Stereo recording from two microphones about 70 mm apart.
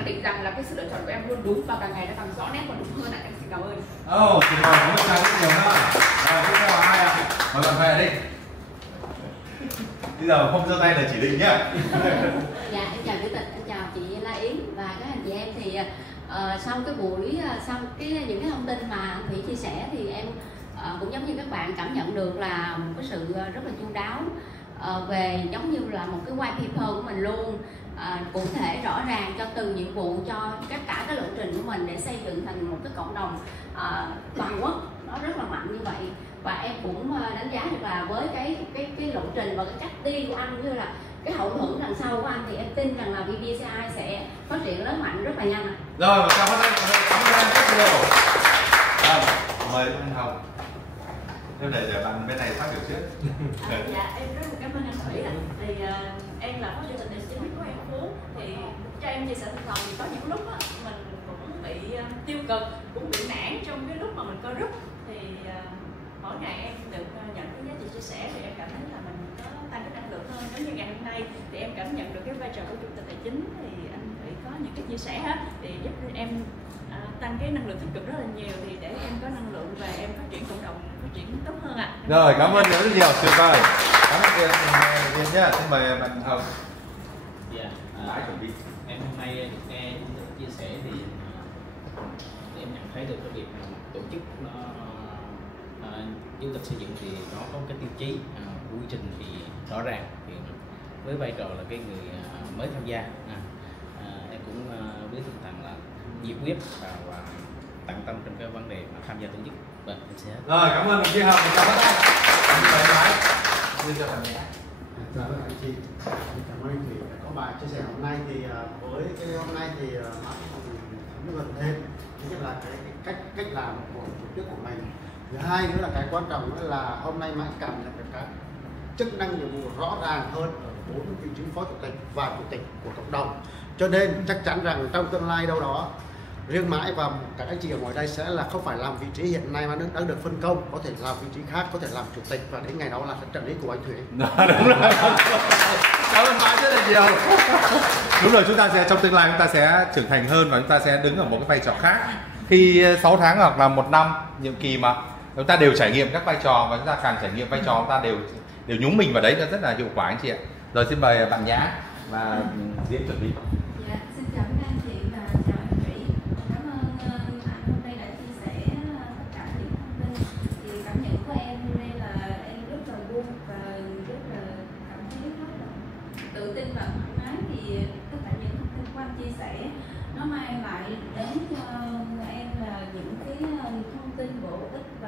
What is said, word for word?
định rằng là cái sự lựa chọn của em luôn đúng và càng ngày nó càng rõ nét và đúng hơn ạ. Em xin cảm ơn. Ồ, oh, chị hỏi cảm ơn Trang rất nhiều ha. Rồi, tiếp theo là ai ạ? Mời bạn về đi. Bây giờ không giơ tay là chỉ định nhá. Dạ, em chào Chủ tịch, em chào chị La Yến và các anh chị em. Thì uh, sau cái buổi, sau cái những cái thông tin mà anh Thủy chia sẻ thì em uh, cũng giống như các bạn cảm nhận được là một cái sự rất là chu đáo uh, về giống như là một cái white paper của mình luôn. À, cụ thể rõ ràng cho từng nhiệm vụ, cho tất cả cái lộ trình của mình để xây dựng thành một cái cộng đồng à, toàn quốc nó rất là mạnh như vậy. Và em cũng đánh giá được là với cái cái cái lộ trình và cái cách đi của anh, như là cái hậu thuẫn đằng sau của anh, thì em tin rằng là vê bê xê i sẽ phát triển lớn mạnh rất là nhanh. Rồi, cảm ơn anh, cảm ơn anh rất nhiều. À, mời anh Hồng. Thế để để bạn bên này phát biểu trước. À, dạ, em rất là cảm ơn anh Thủy ạ. Thì uh, em là phó chủ tịch đại sứ của An Phú, thì cho em chia sẻ thật lòng thì có những lúc á, mình cũng bị uh, tiêu cực, cũng bị nản trong cái lúc mà mình co rút. Thì uh, mỗi ngày em được uh, nhận cái giá trị chia sẻ thì em cảm thấy là mình có tăng cái năng lượng hơn. Giống như ngày hôm nay thì em cảm nhận được cái vai trò của chủ tịch tài chính, thì anh Thủy có những cái chia sẻ hết thì giúp em uh, tăng cái năng lượng tích cực rất là nhiều, thì để em có năng lượng và em phát triển cộng đồng phát triển tốt hơn ạ. À. Rồi, cảm ơn rất nhiều, tuyệt vời. Cảm ơn Yên nhé, xin mời bạn Hồng. Dạ, à, chuẩn bị. Em hôm nay được nghe chia sẻ thì em nhận thấy được cái việc tổ chức nó à, du lịch xây dựng thì nó có cái tiêu chí à, quy trình thì rõ ràng, thì với vai trò là cái người à, mới tham gia à, à, em cũng à, với tinh thần là nhiệt huyết và, và tận tâm trong cái vấn đề mà tham gia tổ chức. Vâng, em sẽ. Rồi, cảm ơn chị Hồng, cảm ơn anh. Thoải mái. Xin chào bạn nhé. Chào anh chị. Cảm ơn anh Thủy đã có bài chia sẻ hôm nay. Thì với cái hôm nay thì nó thấm nhuần thêm, thứ nhất là cái, cái cách cách làm của tổ chức của mình. Thứ hai nữa là cái quan trọng nữa là hôm nay Mãi cảm nhận được các chức năng nhiệm vụ rõ ràng hơn ở bốn vị trí phó chủ tịch và chủ tịch của cộng đồng. Cho nên chắc chắn rằng trong tương lai đâu đó, riêng Mãi và các anh chị ở ngoài đây sẽ là không phải làm vị trí hiện nay mà đang được phân công, có thể làm vị trí khác, có thể làm chủ tịch, và đến ngày đó là sẽ trợ lý của anh Thủy. Đúng rồi. Cảm ơn Mãi rất là nhiều. Đúng rồi, chúng ta sẽ trong tương lai chúng ta sẽ trưởng thành hơn và chúng ta sẽ đứng ở một cái vai trò khác. Khi sáu tháng hoặc là một năm nhiệm kỳ mà chúng ta đều trải nghiệm các vai trò, và chúng ta càng trải nghiệm vai trò chúng ta đều đều nhúng mình vào đấy, nó rất là hiệu quả anh chị ạ. Rồi xin mời bạn Nhã và Diễn chuẩn bị. Dạ, xin chào các anh chị và chào anh Thủy. Cảm ơn anh hôm nay đã chia sẻ tất cả những thông tin. Thì cảm nhận của em hôm nay là em rất là vui và rất là cảm thấy rất là tự tin và thoải mái, thì tất cả những thông tin của anh chia sẻ nó mang lại đến cho em là những cái thông tin bổ ích và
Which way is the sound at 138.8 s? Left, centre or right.
Centre.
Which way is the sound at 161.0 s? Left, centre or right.
Left.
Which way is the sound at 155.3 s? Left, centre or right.
Centre.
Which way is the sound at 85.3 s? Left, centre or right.
Right.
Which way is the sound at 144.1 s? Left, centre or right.
Right.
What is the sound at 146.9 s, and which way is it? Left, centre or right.
A man's voice, right.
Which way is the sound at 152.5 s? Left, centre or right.
Right.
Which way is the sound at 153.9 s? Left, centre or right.
Centre.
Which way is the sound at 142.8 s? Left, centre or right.
Centre.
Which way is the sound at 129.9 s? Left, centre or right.
Centre.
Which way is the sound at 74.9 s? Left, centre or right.
Centre.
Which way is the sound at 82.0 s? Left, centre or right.
Right.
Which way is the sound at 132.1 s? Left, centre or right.
Centre.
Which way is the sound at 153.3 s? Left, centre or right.
Centre.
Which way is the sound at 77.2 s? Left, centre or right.
Centre.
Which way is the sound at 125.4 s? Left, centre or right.
Centre.